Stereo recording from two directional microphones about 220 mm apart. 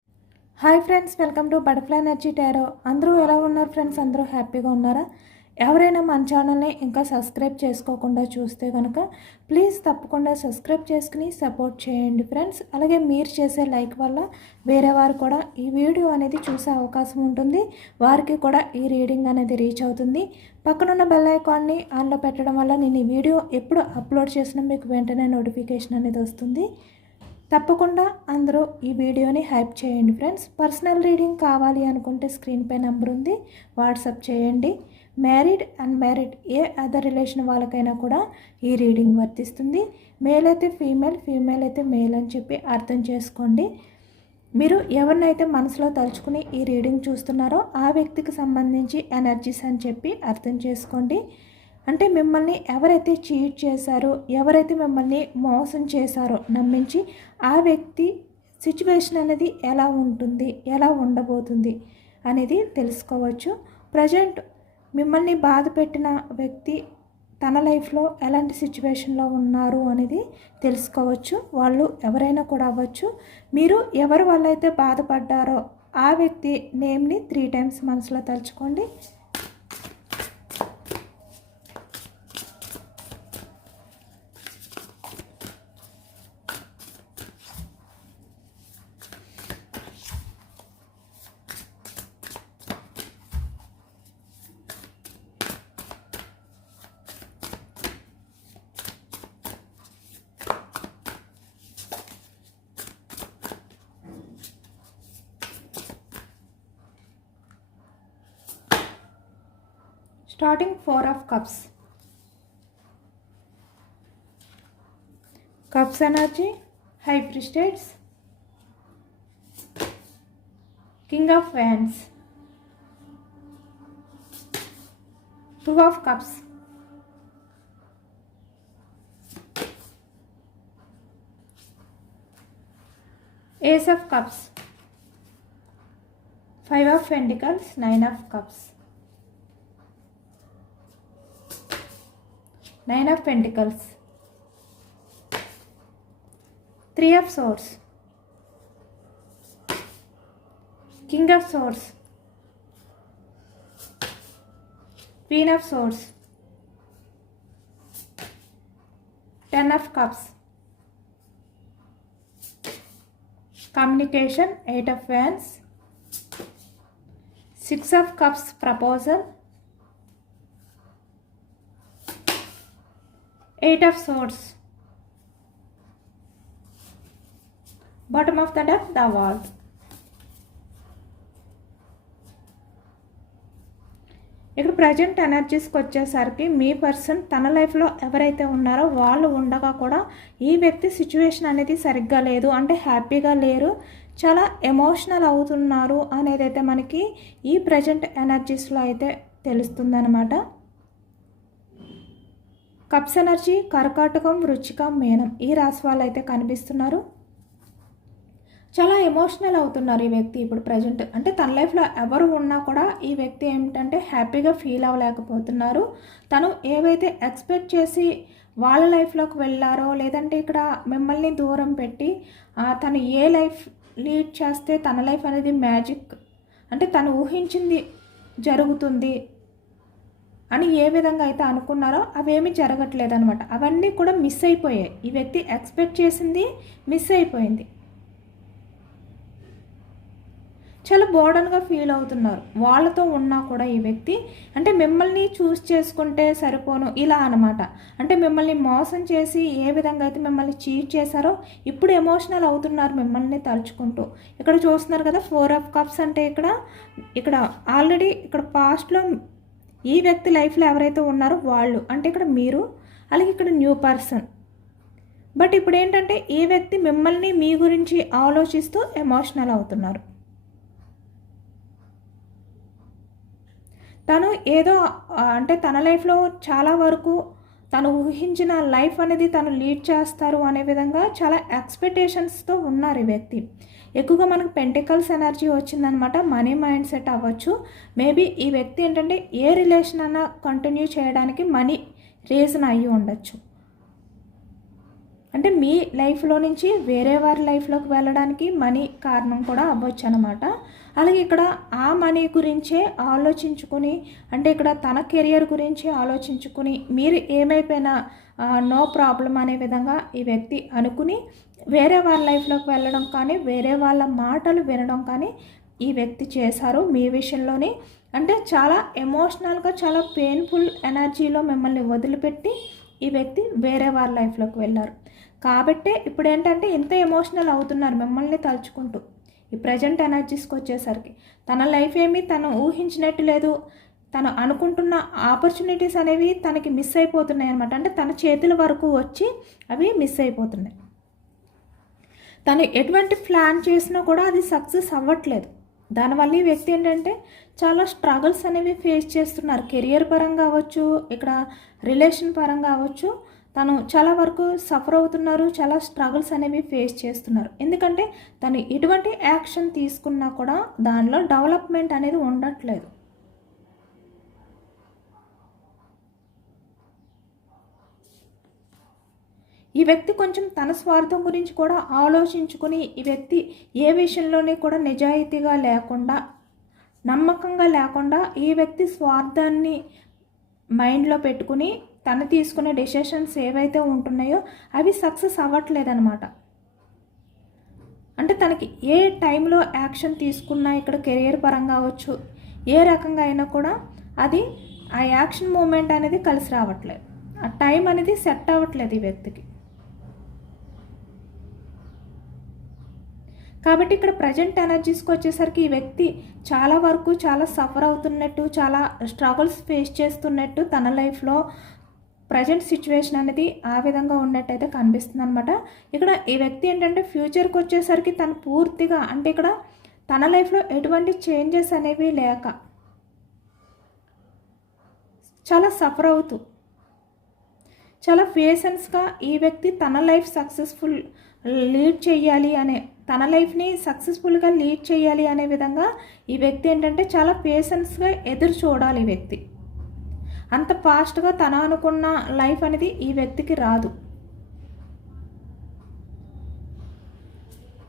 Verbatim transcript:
Hi friends, welcome to butterfly energy tarot. అందరూ ఎలా ఉన్నారు ఫ్రెండ్స్? అందరూ హ్యాపీగా ఉన్నారా? ఎవరైనా మన ఛానల్ని ఇంకా సబ్స్క్రైబ్ చేసుకోకుండా చూస్తే కనుక ప్లీజ్ తప్పకుండా సబ్స్క్రైబ్ చేసుకుని సపోర్ట్ చేయండి ఫ్రెండ్స్. అలాగే మీరు చేసే లైక్ వల్ల వేరే వారు కూడా ఈ వీడియో అనేది చూసే అవకాశం ఉంటుంది, వారికి కూడా ఈ రీడింగ్ అనేది రీచ్ అవుతుంది. పక్కనున్న బెల్ ఐకాన్ని ఆన్లో పెట్టడం వల్ల నేను ఈ వీడియో ఎప్పుడు అప్లోడ్ చేసినా మీకు వెంటనే నోటిఫికేషన్ అనేది వస్తుంది. తప్పకుండా అందరూ ఈ వీడియోని హైప్ చేయండి ఫ్రెండ్స్. పర్సనల్ రీడింగ్ కావాలి అనుకుంటే స్క్రీన్ పై నెంబర్ ఉంది, వాట్సాప్ చేయండి. మ్యారీడ్ అన్మ్యారీడ్ ఏ అదర్ రిలేషన్ వాళ్ళకైనా కూడా ఈ రీడింగ్ వర్తిస్తుంది. మేల్ అయితే ఫీమేల్, ఫీమేల్ అయితే మేల్ అని చెప్పి అర్థం చేసుకోండి. మీరు ఎవరినైతే మనసులో తలుచుకుని ఈ రీడింగ్ చూస్తున్నారో ఆ వ్యక్తికి సంబంధించి ఎనర్జీస్ అని చెప్పి అర్థం చేసుకోండి. అంటే మిమ్మల్ని ఎవరైతే చీట్ చేశారో, ఎవరైతే మిమ్మల్ని మోసం చేశారో నమ్మించి ఆ వ్యక్తి సిచ్యువేషన్ అనేది ఎలా ఉంటుంది, ఎలా ఉండబోతుంది అనేది తెలుసుకోవచ్చు. ప్రజెంట్ మిమ్మల్ని బాధ పెట్టిన వ్యక్తి తన లైఫ్లో ఎలాంటి సిచ్యువేషన్లో ఉన్నారు అనేది తెలుసుకోవచ్చు. వాళ్ళు ఎవరైనా కూడా అవ్వచ్చు. మీరు ఎవరి వల్ల అయితే బాధపడ్డారో ఆ వ్యక్తి నేమ్ని త్రీ టైమ్స్ మనసులో తలుచుకోండి. Starting four of cups, cups energy, high priestess, king of wands, two of cups, ace of cups, five of pentacles, nine of cups, nine of pentacles, three of swords, king of swords, queen of swords, ten of cups, communication, eight of wands, six of cups, proposal, eight of swords, bottom of the deck, the world. ఇక్కడ present ఎనర్జీస్కి వచ్చేసరికి మీ person తన లైఫ్లో ఎవరైతే ఉన్నారో వాళ్ళు ఉండగా కూడా ఈ వ్యక్తి సిచ్యువేషన్ అనేది సరిగ్గా లేదు, అంటే హ్యాపీగా లేరు, చాలా ఎమోషనల్ అవుతున్నారు అనేది అయితే మనకి ఈ ప్రజెంట్ ఎనర్జీస్లో అయితే తెలుస్తుందన్నమాట. కప్స్ ఎనర్జీ కర్కాటకం, వృచ్చిక, మీనం ఈ రాశి వాళ్ళు అయితే కనిపిస్తున్నారు. చాలా ఎమోషనల్ అవుతున్నారు ఈ వ్యక్తి ఇప్పుడు ప్రజెంట్. అంటే తన లైఫ్లో ఎవరు ఉన్నా కూడా ఈ వ్యక్తి ఏమిటంటే హ్యాపీగా ఫీల్ అవ్వలేకపోతున్నారు. తను ఏవైతే ఎక్స్పెక్ట్ చేసి వాళ్ళ లైఫ్లోకి వెళ్ళారో, లేదంటే ఇక్కడ మిమ్మల్ని దూరం పెట్టి తను ఏ లైఫ్ లీడ్ చేస్తే తన లైఫ్ అనేది మ్యాజిక్, అంటే తను ఊహించింది జరుగుతుంది, అని ఏ విధంగా అయితే అనుకున్నారో అవేమీ జరగట్లేదనమాట. అవన్నీ కూడా మిస్ అయిపోయాయి. ఈ వ్యక్తి ఎక్స్పెక్ట్ చేసింది మిస్ అయిపోయింది. చాలా బోర్డన్గా ఫీల్ అవుతున్నారు వాళ్ళతో ఉన్నా కూడా ఈ వ్యక్తి. అంటే మిమ్మల్ని చూస్ చేసుకుంటే సరిపోను ఇలా అనమాట. అంటే మిమ్మల్ని మోసం చేసి ఏ విధంగా అయితే మిమ్మల్ని చీట్ చేశారో ఇప్పుడు ఎమోషనల్ అవుతున్నారు మిమ్మల్ని తలుచుకుంటూ. ఇక్కడ చూస్తున్నారు కదా ఫోర్ ఆఫ్ కప్స్ అంటే ఇక్కడ ఇక్కడ ఆల్రెడీ ఇక్కడ పాస్ట్లో ఈ వ్యక్తి లైఫ్లో ఎవరైతే ఉన్నారో వాళ్ళు అంటే ఇక్కడ మీరు, అలాగే ఇక్కడ న్యూ పర్సన్. బట్ ఇప్పుడు ఏంటంటే ఈ వ్యక్తి మిమ్మల్ని మీ గురించి ఆలోచిస్తూ ఎమోషనల్ అవుతున్నారు. తను ఏదో అంటే తన లైఫ్లో చాలా వరకు తను ఊహించిన లైఫ్ అనేది తను లీడ్ చేస్తారు అనే విధంగా చాలా ఎక్స్పెక్టేషన్స్తో ఉన్నారు ఈ వ్యక్తి. ఎక్కువగా మనకు పెంటికల్స్ ఎనర్జీ వచ్చిందనమాట. మనీ మైండ్ సెట్ అవ్వచ్చు. మేబీ ఈ వ్యక్తి ఏంటంటే ఏ రిలేషన్ అన్నా కంటిన్యూ చేయడానికి మనీ రీజన్ అయ్యి ఉండొచ్చు. అంటే మీ లైఫ్లో నుంచి వేరే వారి లైఫ్లోకి వెళ్ళడానికి మనీ కారణం కూడా అవ్వచ్చు అనమాట. అలాగే ఇక్కడ ఆ మనీ గురించే ఆలోచించుకొని అంటే ఇక్కడ తన కెరియర్ గురించి ఆలోచించుకుని మీరు ఏమైపోయినా నో ప్రాబ్లం అనే విధంగా ఈ వ్యక్తి అనుకుని వేరే వాళ్ళ లైఫ్లోకి వెళ్ళడం కానీ వేరే వాళ్ళ మాటలు వినడం కానీ ఈ వ్యక్తి చేశారు మీ విషయంలోనే. అంటే చాలా ఎమోషనల్గా చాలా పెయిన్ఫుల్ ఎనర్జీలో మిమ్మల్ని వదిలిపెట్టి ఈ వ్యక్తి వేరే వాళ్ళ లైఫ్లోకి వెళ్ళారు. కాబట్టే ఇప్పుడు ఏంటంటే ఇంత ఎమోషనల్ అవుతున్నారు మిమ్మల్ని తలుచుకుంటూ. ఈ ప్రజెంట్ ఎనర్జీస్కి వచ్చేసరికి తన లైఫ్ ఏమీ తను ఊహించినట్టు లేదు. తను అనుకుంటున్న ఆపర్చునిటీస్ అనేవి తనకి మిస్ అయిపోతున్నాయి అనమాట. అంటే తన చేతుల వరకు వచ్చి అవి మిస్ అయిపోతున్నాయి. తను ఎటువంటి ప్లాన్ చేసినా కూడా అది సక్సెస్ అవ్వట్లేదు. దానివల్ల ఈ వ్యక్తి ఏంటంటే చాలా స్ట్రగుల్స్ అనేవి ఫేస్ చేస్తున్నారు. కెరియర్ పరంగా అవ్వచ్చు, ఇక్కడ రిలేషన్ పరంగా అవ్వచ్చు. తను చాలా వరకు సఫర్ అవుతున్నారు, చాలా స్ట్రగుల్స్ అనేవి ఫేస్ చేస్తున్నారు. ఎందుకంటే తను ఎటువంటి యాక్షన్ తీసుకున్నా కూడా దానిలో డెవలప్మెంట్ అనేది ఉండట్లేదు. ఈ వ్యక్తి కొంచెం తన స్వార్థం గురించి కూడా ఆలోచించుకుని ఈ వ్యక్తి ఏ విషయంలోనే కూడా నిజాయితీగా లేకుండా నమ్మకంగా లేకుండా ఈ వ్యక్తి స్వార్థాన్ని మైండ్లో పెట్టుకుని తను తీసుకునే డెసిషన్స్ ఏవైతే ఉంటున్నాయో అవి సక్సెస్ అవ్వట్లేదన్నమాట. అంటే తనకి ఏ టైంలో యాక్షన్ తీసుకున్నా ఇక్కడ కెరియర్ పరంగా అవ్వచ్చు ఏ రకంగా అయినా కూడా అది ఆ యాక్షన్ మూమెంట్ అనేది కలిసి రావట్లేదు. ఆ టైం అనేది సెట్ అవ్వట్లేదు ఈ వ్యక్తికి. కాబట్టి ఇక్కడ ప్రజెంట్ ఎనర్జీస్కి వచ్చేసరికి ఈ వ్యక్తి చాలా వరకు చాలా సఫర్ అవుతున్నట్టు, చాలా స్ట్రగుల్స్ ఫేస్ చేస్తున్నట్టు తన లైఫ్లో ప్రజెంట్ సిచ్యువేషన్ అనేది ఆ విధంగా ఉన్నట్టయితే కనిపిస్తుంది అనమాట. ఇక్కడ ఈ వ్యక్తి ఏంటంటే ఫ్యూచర్కి వచ్చేసరికి తను పూర్తిగా అంటే ఇక్కడ తన లైఫ్లో ఎటువంటి చేంజెస్ అనేవి లేక చాలా సఫర్ అవుతూ చాలా పేషెన్స్గా ఈ వ్యక్తి తన లైఫ్ సక్సెస్ఫుల్ లీడ్ చేయాలి అనే తన లైఫ్ని సక్సెస్ఫుల్గా లీడ్ చేయాలి అనే విధంగా ఈ వ్యక్తి ఏంటంటే చాలా పేషెన్స్గా ఎదురు చూడాలి. ఈ వ్యక్తి అంత ఫాస్ట్గా తన అనుకున్న లైఫ్ అనేది ఈ వ్యక్తికి రాదు.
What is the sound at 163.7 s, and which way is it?
A woman's voice, 55° left (ahead or behind).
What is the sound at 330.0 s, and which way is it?
A woman's voice, 55° left (ahead or behind).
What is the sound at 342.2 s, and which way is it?
A woman's voice, 50° left (ahead or behind).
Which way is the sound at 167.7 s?
55° left (ahead or behind).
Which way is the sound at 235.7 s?
55° left (ahead or behind).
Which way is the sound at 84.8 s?
30° left (ahead or behind).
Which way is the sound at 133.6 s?
50° left (ahead or behind).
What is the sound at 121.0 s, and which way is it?
Speech, 50° left (ahead or behind).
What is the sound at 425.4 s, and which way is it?
A woman's voice, 50° left (ahead or behind).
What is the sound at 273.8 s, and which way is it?
A woman's voice, 50° left (ahead or behind).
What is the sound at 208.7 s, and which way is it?
A woman's voice, 50° left (ahead or behind).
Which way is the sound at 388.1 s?
55° left (ahead or behind).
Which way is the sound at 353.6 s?
50° left (ahead or behind).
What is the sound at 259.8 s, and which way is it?
A woman's voice, 50° left (ahead or behind).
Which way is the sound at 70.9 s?
55° left (ahead or behind).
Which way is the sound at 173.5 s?
50° left (ahead or behind).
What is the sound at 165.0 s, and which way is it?
Speech, 50° left (ahead or behind).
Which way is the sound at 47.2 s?
50° left (ahead or behind).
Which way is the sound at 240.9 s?
50° left (ahead or behind).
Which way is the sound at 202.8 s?
50° left (ahead or behind).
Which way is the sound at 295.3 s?
50° left (ahead or behind).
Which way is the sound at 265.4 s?
50° left (ahead or behind).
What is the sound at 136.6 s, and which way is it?
Speech, 50° left (ahead or behind).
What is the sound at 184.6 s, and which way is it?
A woman's voice, 50° left (ahead or behind).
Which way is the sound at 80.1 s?
25° left (ahead or behind).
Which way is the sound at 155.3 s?
55° left (ahead or behind).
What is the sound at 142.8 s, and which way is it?
A woman's voice, 50° left (ahead or behind).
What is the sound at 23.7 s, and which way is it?
Speech, 50° left (ahead or behind).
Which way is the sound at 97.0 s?
15° left (ahead or behind).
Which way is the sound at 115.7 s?
50° left (ahead or behind).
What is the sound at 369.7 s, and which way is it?
Speech, 50° left (ahead or behind).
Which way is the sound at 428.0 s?
50° left (ahead or behind).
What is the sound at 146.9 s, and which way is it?
A woman's voice, 50° left (ahead or behind).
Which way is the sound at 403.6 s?
55° left (ahead or behind).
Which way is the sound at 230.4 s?
50° left (ahead or behind).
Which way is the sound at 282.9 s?
55° left (ahead or behind).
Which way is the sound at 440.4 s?
50° left (ahead or behind).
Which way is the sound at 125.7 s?
50° left (ahead or behind).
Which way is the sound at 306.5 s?
55° left (ahead or behind).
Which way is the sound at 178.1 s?
50° left (ahead or behind).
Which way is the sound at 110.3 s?
50° left (ahead or behind).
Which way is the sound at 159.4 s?
55° left (ahead or behind).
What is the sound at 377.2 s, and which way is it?
A woman's voice, 50° left (ahead or behind).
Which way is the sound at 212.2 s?
50° left (ahead or behind).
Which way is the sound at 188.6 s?
50° left (ahead or behind).